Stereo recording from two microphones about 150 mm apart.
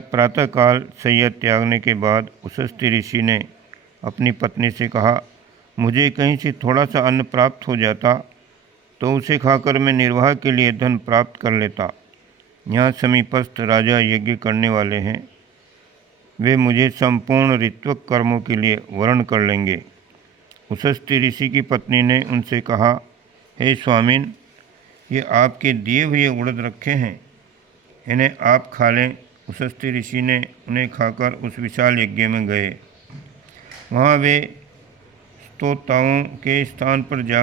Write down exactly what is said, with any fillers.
प्रातःकाल शैया त्यागने के बाद उशस्ती ऋषि ने अपनी पत्नी से कहा, मुझे कहीं से थोड़ा सा अन्न प्राप्त हो जाता तो उसे खाकर मैं निर्वाह के लिए धन प्राप्त कर लेता। यहाँ समीपस्थ राजा यज्ञ करने वाले हैं, वे मुझे संपूर्ण ऋत्विक कर्मों के लिए वर्ण कर लेंगे। उशस्ती ऋषि की पत्नी ने उनसे कहा, हे स्वामिन, ये आपके दिए हुए उड़द रखे हैं, इन्हें आप खा लें। उशस्ती ऋषि ने उन्हें खाकर उस विशाल यज्ञ में गए। वहाँ वे स्तोताओं के स्थान पर जा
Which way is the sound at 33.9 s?
55° right (ahead or behind).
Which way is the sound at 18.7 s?
25° right (ahead or behind).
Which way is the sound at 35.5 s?
55° right (ahead or behind).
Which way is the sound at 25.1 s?
55° right (ahead or behind).